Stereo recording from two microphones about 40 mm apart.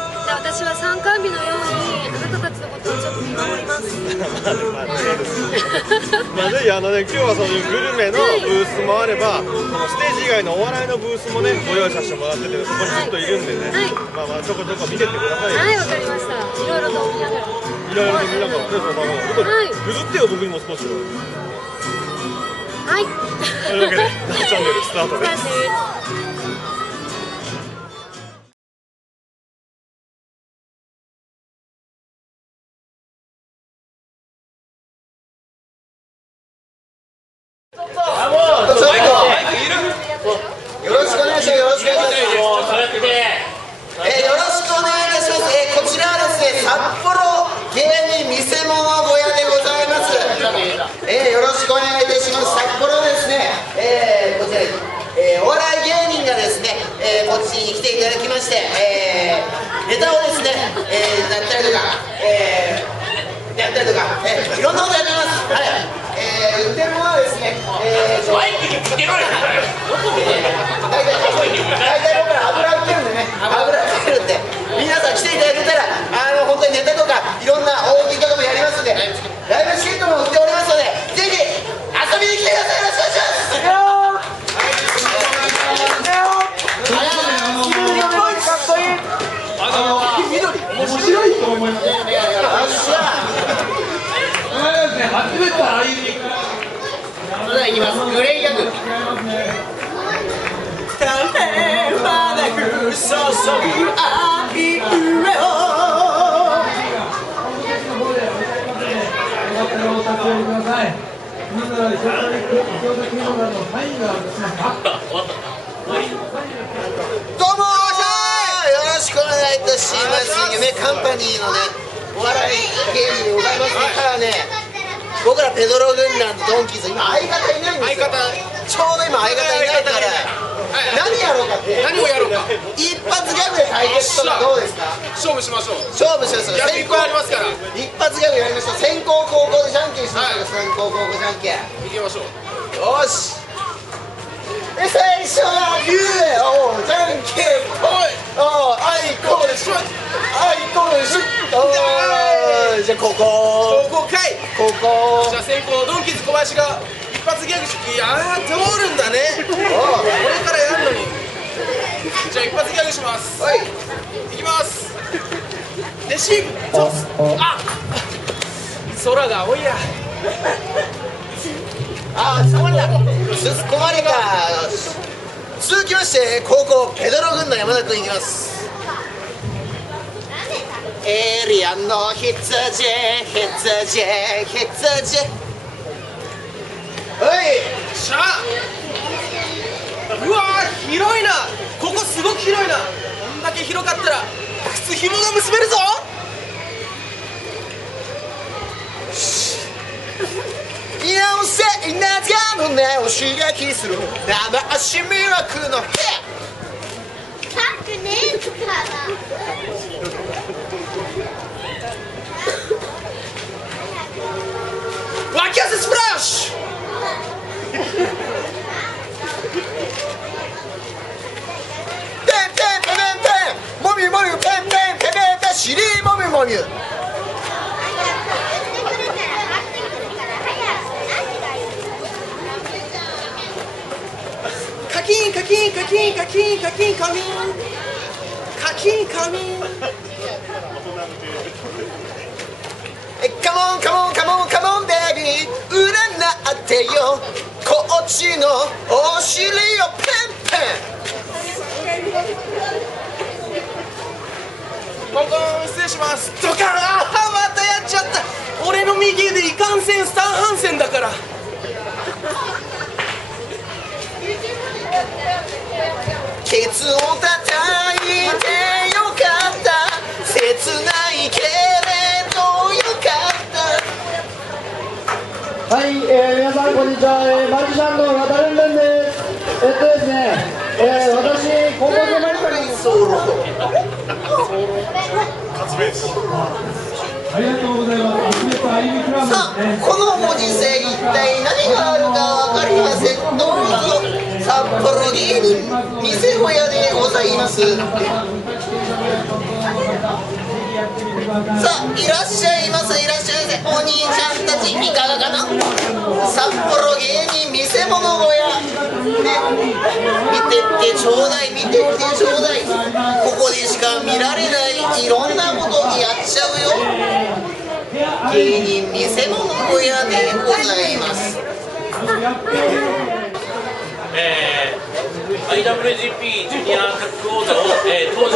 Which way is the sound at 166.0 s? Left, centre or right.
Centre.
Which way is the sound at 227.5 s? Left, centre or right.
Centre.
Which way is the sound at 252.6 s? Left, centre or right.
Centre.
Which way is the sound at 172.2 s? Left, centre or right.
Centre.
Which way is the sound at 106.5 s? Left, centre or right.
Centre.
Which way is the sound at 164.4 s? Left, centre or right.
Centre.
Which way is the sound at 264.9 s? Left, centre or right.
Centre.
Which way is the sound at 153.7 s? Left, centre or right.
Centre.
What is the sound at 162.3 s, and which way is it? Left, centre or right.
Speech, centre.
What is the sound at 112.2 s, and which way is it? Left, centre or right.
A man's voice, centre.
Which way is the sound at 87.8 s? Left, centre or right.
Centre.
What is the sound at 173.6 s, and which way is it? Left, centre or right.
Speech, centre.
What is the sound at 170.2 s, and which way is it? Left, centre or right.
Speech, left.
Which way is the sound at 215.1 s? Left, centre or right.
Centre.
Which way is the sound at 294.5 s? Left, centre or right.
Centre.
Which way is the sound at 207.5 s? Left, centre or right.
Left.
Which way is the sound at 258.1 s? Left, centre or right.
Centre.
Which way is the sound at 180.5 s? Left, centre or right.
Centre.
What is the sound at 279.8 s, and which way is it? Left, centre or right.
A man's voice, left.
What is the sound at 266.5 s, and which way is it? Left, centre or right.
Music, centre.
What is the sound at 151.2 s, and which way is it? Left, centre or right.
Speech, centre.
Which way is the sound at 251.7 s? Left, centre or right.
Centre.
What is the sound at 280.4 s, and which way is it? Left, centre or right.
A man's voice, centre.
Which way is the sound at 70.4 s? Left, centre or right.
Centre.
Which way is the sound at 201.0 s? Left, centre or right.
Centre.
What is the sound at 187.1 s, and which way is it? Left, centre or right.
Speech, centre.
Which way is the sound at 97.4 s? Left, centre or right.
Centre.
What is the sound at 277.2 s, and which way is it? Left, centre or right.
Speech, right.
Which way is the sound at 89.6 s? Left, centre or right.
Centre.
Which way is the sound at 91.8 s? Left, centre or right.
Right.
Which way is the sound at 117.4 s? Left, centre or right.
Centre.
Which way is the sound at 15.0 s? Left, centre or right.
Centre.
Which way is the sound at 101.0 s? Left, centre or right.
Centre.